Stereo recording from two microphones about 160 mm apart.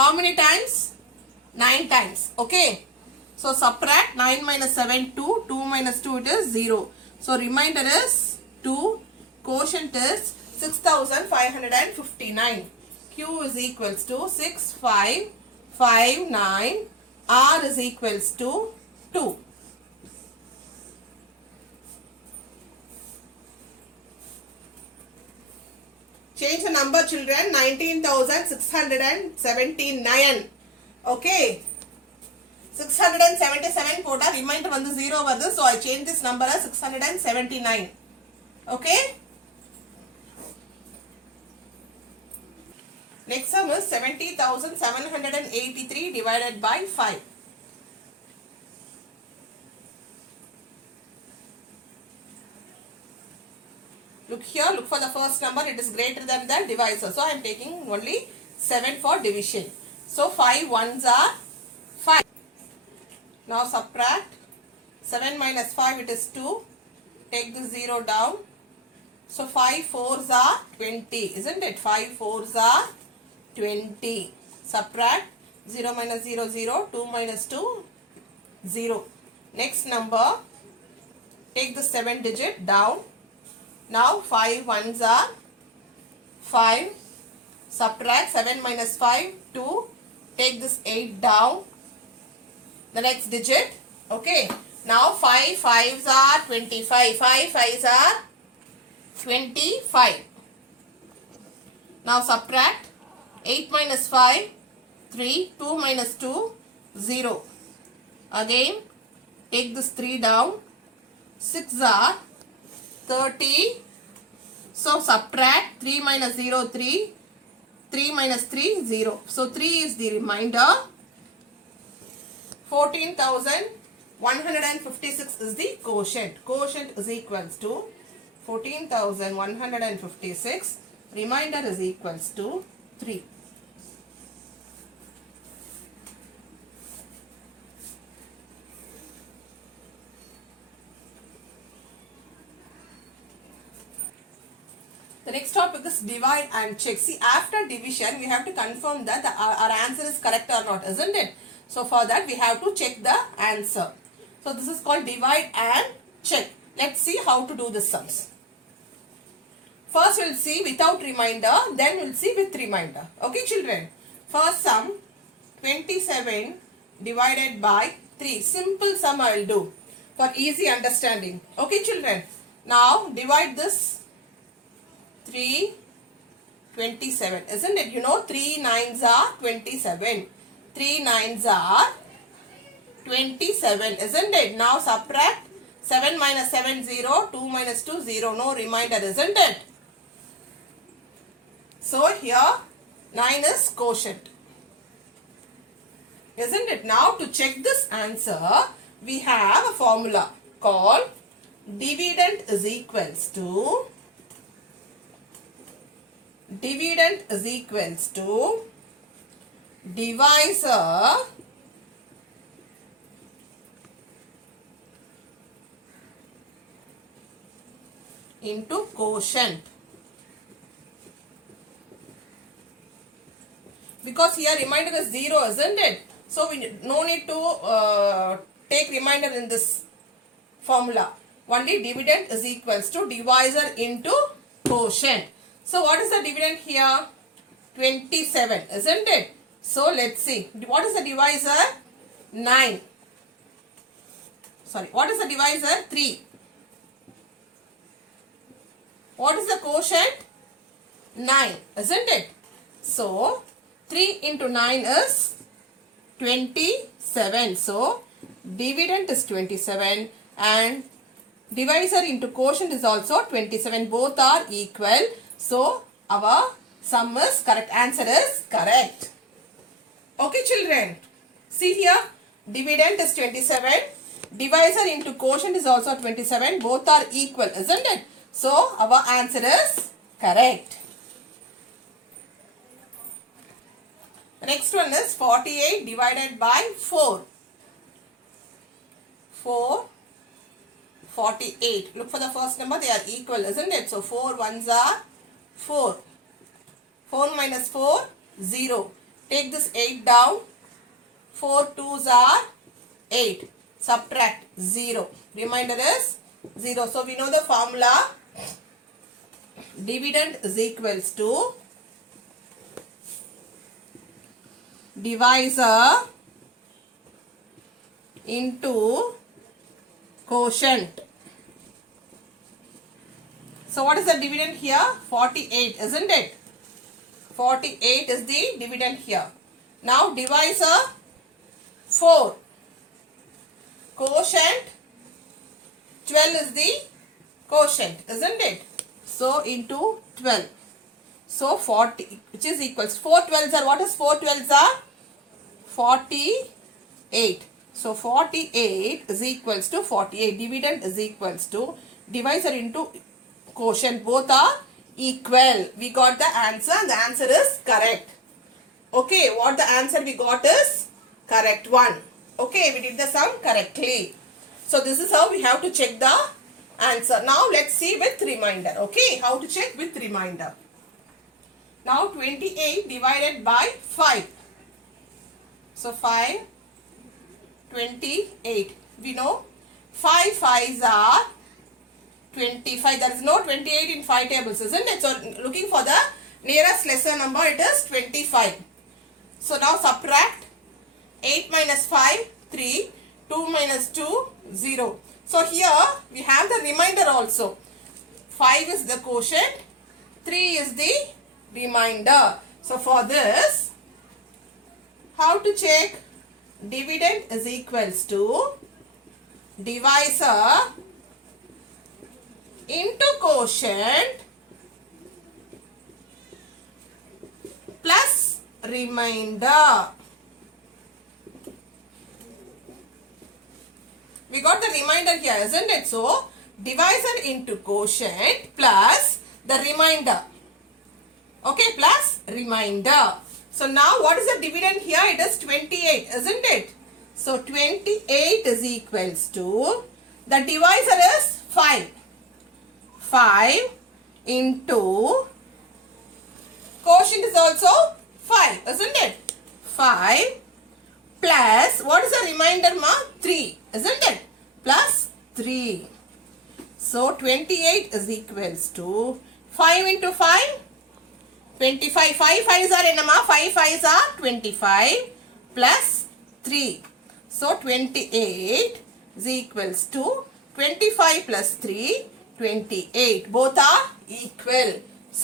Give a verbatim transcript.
How many times? nine times. Okay. So subtract nine minus seven, two. two minus two, it is zero. So remainder is two. Quotient is six thousand five hundred fifty-nine. Q is equals to six five five nine. R is equals to two. Change the number, children. nineteen thousand six hundred seventy-nine. Okay. six hundred seventy-seven போட்டா remainder வந்து zero வருது. So I change this number as six hundred seventy-nine. Okay. Next sum is seventy thousand seven hundred eighty-three divided by five. Look here, look for the first number, it is greater than the divisor. So I am taking only seven for division. So five ones are five. Now subtract seven minus five, it is two. Take the zero down. So five fours are twenty, isn't it? five fours are twenty. Subtract zero minus zero, zero. two minus two, zero. Next number, take the seven digit down. Now five ones are five. Subtract seven minus five, two. Take this eight down. The next digit. Okay. Now five fives are twenty-five. five fives are twenty-five. Now subtract eight minus five, three. two minus two, zero. Again, take this three down. six are thirty. So subtract three minus zero, three. three minus three, zero. So three is the remainder. fourteen thousand one hundred fifty-six is the quotient. Quotient is equals to fourteen thousand one hundred fifty-six. Remainder is equals to three. The next topic is divide and check. See, after division, we have to confirm that the, our, our answer is correct or not, isn't it? So for that, we have to check the answer. So this is called divide and check. Let's see how to do the sums. First, we'll see without remainder. Then we'll see with remainder. Okay, children. First sum, twenty-seven divided by three. Simple sum I will do for easy understanding. Okay, children. Now, divide this three, twenty-seven, isn't it? You know, three nines are twenty-seven. three nines are twenty-seven, isn't it? Now subtract seven minus seven, zero. two minus two, zero. No remainder, isn't it? So here, nine is quotient. Isn't it? Now to check this answer, we have a formula called dividend is equals to Dividend is equals to divisor into quotient. Because here remainder is zero, isn't it? So we no need to uh, take remainder in this formula. Only dividend is equals to divisor into quotient. So what is the dividend here? twenty-seven, isn't it? So let's see. What is the divisor? nine. Sorry, what is the divisor? three. What is the quotient? nine, isn't it? So, three into nine is twenty-seven. So, dividend is twenty-seven and divisor into quotient is also twenty-seven. Both are equal. So, our sum is correct. Answer is correct. Okay, children. See here. Dividend is twenty-seven. Divisor into quotient is also twenty-seven. Both are equal, isn't it? So, our answer is correct. The next one is forty-eight divided by four. four, forty-eight. Look for the first number. They are equal, isn't it? So, four ones are four. four minus four, zero. Take this eight down. four twos are eight. Subtract zero. Remainder is zero. So, we know the formula. Dividend is equals to divisor into quotient. So, what is the dividend here? forty-eight, isn't it? forty-eight is the dividend here. Now, divisor four. Quotient twelve is the quotient, isn't it? So, into twelve. So, forty, which is equals four twelves are, what is four twelves are? forty-eight. So, forty-eight is equals to forty-eight. Dividend is equals to divisor into quotient. Both are equal. We got the answer and the answer is correct. Okay, what the answer we got is correct one. Okay, we did the sum correctly. So, this is how we have to check the answer. Now, let's see with reminder. Okay, how to check with reminder. Now, twenty-eight divided by five. So, five, twenty-eight. We know five fives are twenty-five. There is no twenty-eight in five tables, isn't it? So, looking for the nearest lesser number, it is twenty-five. So, now subtract eight minus five, three. two minus two, zero. So, here we have the remainder also. five is the quotient. three is the remainder. So, for this, how to check? Dividend is equals to divisor into quotient plus remainder. We got the remainder here, isn't it? So, divisor into quotient plus the remainder. Okay, plus remainder. So, now what is the dividend here? It is twenty-eight, isn't it? So, twenty-eight is equals to, the divisor is five. five into quotient is also five, isn't it? five plus, what is the remainder, ma? three, isn't it? Plus three. So, twenty-eight is equals to five into five, twenty-five. five fives are enama, five fives are twenty-five plus three. So, twenty-eight is equals to twenty-five plus three, twenty-eight. Both are equal.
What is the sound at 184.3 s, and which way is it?
A woman's voice, 40° left (ahead or behind).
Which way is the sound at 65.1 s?
45° left (ahead or behind).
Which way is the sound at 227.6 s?
45° left (ahead or behind).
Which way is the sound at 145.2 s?
45° left (ahead or behind).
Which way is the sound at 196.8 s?
60° left (ahead or behind).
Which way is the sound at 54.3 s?
40° left (ahead or behind).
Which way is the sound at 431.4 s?
40° left (ahead or behind).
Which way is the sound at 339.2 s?
30° left (ahead or behind).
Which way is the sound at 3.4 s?
30° left (ahead or behind).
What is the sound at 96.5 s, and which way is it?
A woman's voice, 40° left (ahead or behind).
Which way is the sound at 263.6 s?
35° left (ahead or behind).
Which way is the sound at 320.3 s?
25° left (ahead or behind).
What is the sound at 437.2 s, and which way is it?
A woman's voice, 45° left (ahead or behind).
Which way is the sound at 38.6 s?
45° left (ahead or behind).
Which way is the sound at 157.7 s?
50° left (ahead or behind).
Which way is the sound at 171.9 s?
50° left (ahead or behind).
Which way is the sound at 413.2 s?
30° left (ahead or behind).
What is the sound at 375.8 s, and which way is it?
A woman's voice, 45° left (ahead or behind).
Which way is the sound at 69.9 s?
45° left (ahead or behind).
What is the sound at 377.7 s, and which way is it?
A woman's voice, 45° left (ahead or behind).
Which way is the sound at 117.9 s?
25° left (ahead or behind).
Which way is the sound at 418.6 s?
25° left (ahead or behind).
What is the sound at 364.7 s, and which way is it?
A woman's voice, 50° left (ahead or behind).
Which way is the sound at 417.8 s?
25° left (ahead or behind).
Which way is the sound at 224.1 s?
35° left (ahead or behind).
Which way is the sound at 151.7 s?
45° left (ahead or behind).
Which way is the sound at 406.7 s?
40° left (ahead or behind).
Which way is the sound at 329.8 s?
45° left (ahead or behind).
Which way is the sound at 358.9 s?
55° left (ahead or behind).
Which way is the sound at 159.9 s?
50° left (ahead or behind).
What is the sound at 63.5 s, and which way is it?
A woman's voice, 45° left (ahead or behind).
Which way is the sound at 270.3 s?
60° left (ahead or behind).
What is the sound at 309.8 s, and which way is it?
Speech, 45° left (ahead or behind).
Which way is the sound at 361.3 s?
55° left (ahead or behind).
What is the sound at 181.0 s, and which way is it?
A woman's voice, 40° left (ahead or behind).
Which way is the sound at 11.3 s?
55° left (ahead or behind).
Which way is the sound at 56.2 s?
40° left (ahead or behind).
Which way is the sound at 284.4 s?
45° left (ahead or behind).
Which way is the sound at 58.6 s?
40° left (ahead or behind).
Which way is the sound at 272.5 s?
50° left (ahead or behind).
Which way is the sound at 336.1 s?
45° left (ahead or behind).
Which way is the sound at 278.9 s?
45° left (ahead or behind).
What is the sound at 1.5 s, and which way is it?
A woman's voice, 30° left (ahead or behind).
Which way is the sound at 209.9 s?
40° left (ahead or behind).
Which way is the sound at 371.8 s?
45° left (ahead or behind).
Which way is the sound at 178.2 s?
45° left (ahead or behind).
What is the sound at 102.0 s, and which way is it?
A woman's voice, 30° left (ahead or behind).